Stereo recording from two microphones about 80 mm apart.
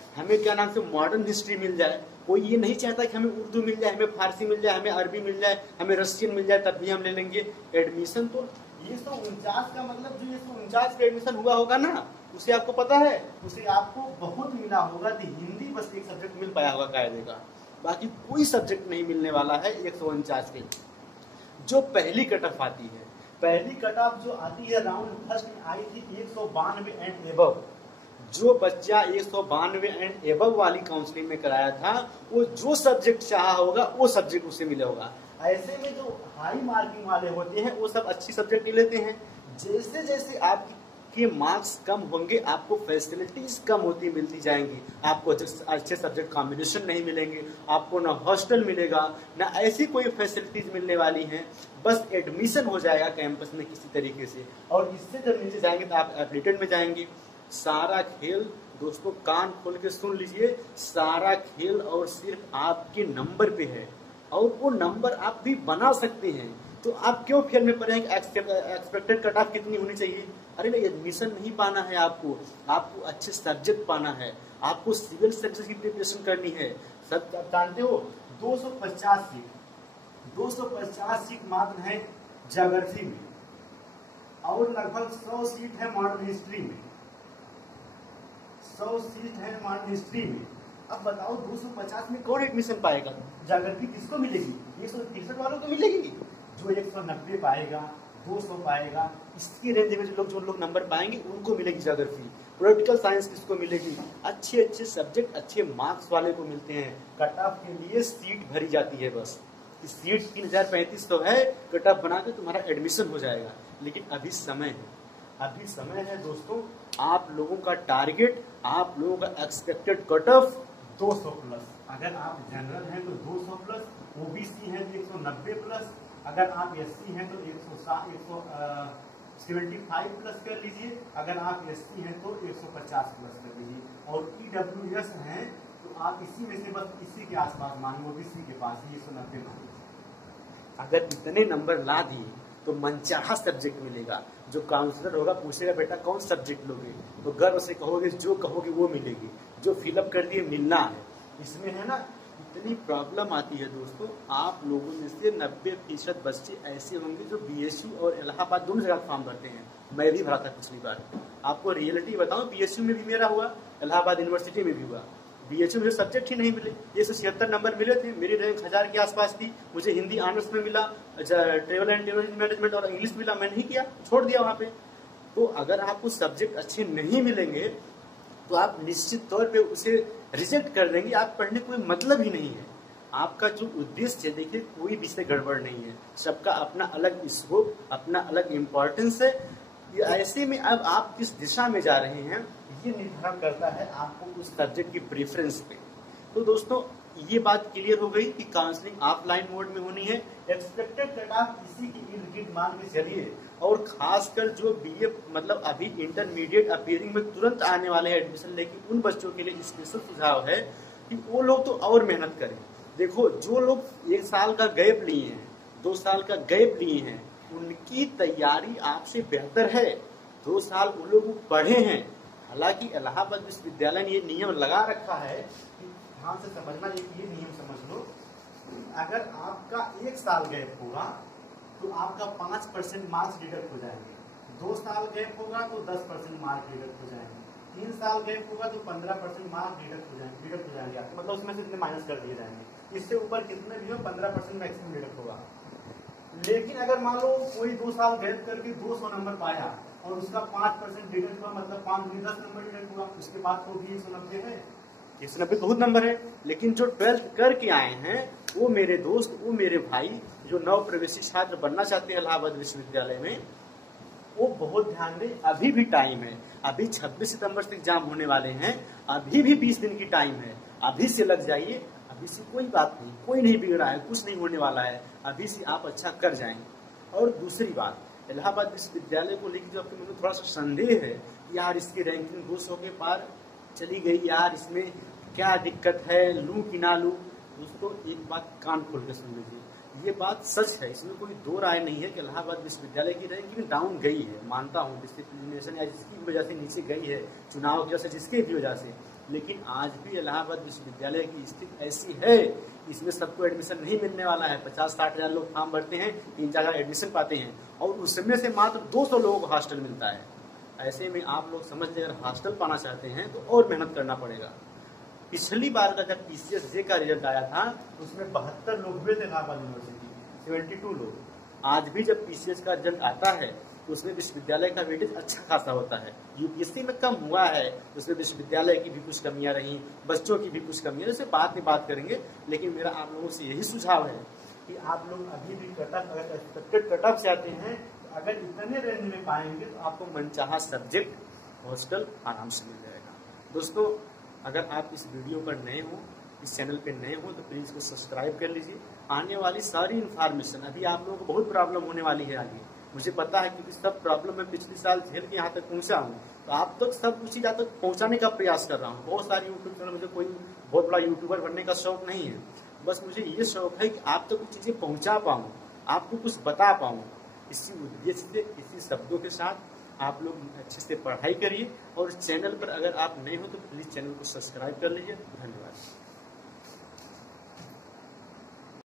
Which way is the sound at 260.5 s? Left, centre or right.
Left.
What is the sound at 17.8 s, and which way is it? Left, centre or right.
Speech, left.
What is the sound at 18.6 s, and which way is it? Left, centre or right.
A man's voice, left.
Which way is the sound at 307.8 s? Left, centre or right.
Left.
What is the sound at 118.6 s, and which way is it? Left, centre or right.
A man's voice, left.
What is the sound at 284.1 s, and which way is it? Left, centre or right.
A man's voice, left.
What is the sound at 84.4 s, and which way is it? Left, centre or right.
A woman's voice, left.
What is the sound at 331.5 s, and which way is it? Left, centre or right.
A man's voice, left.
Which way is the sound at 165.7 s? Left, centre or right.
Left.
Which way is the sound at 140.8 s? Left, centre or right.
Left.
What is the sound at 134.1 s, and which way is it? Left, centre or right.
A man's voice, left.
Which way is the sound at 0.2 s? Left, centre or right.
Left.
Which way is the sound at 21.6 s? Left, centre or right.
Left.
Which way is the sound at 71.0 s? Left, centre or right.
Left.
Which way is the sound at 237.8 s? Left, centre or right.
Left.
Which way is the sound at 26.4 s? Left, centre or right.
Left.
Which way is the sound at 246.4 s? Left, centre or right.
Left.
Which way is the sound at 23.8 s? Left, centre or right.
Left.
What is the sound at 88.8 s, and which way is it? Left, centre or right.
A woman's voice, left.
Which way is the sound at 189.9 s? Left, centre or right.
Left.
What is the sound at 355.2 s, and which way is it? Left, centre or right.
Speech, left.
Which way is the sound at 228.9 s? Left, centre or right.
Left.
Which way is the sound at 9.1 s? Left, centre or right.
Left.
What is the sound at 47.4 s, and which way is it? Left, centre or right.
A man's voice, left.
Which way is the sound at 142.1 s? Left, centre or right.
Left.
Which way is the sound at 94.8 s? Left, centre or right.
Left.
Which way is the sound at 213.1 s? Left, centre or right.
Left.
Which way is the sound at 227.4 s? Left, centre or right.
Left.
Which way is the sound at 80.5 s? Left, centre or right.
Left.